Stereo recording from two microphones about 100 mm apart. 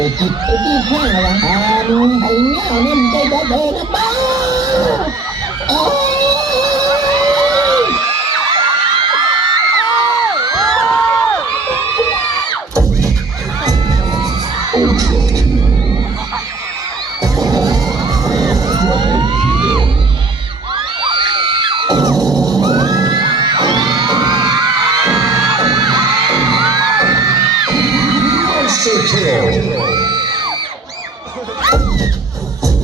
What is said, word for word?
จิตไอ้ที่ข้างหลังอ่านไอ้เงี้ยนี่มันใจจะเด็กบ้าโอ้ยMonster kill.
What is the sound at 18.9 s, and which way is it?
Music, 45° right (ahead or behind).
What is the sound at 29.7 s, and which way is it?
Music, 45° right (ahead or behind).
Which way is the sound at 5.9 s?
40° right (ahead or behind).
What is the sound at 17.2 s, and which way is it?
Children shouting, 35° right (ahead or behind).